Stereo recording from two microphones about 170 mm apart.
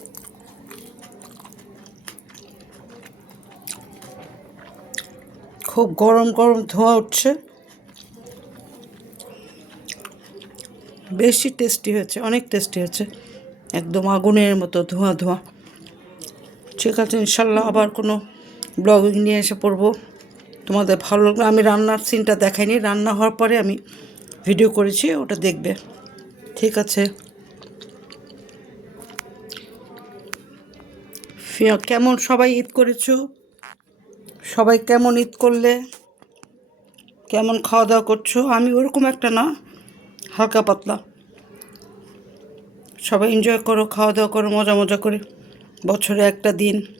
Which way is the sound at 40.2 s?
5° right (ahead or behind).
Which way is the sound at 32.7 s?
55° right (ahead or behind).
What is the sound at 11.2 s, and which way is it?
Speech, centre (ahead or behind).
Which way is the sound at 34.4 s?
5° right (ahead or behind).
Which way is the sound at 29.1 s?
Centre (ahead or behind).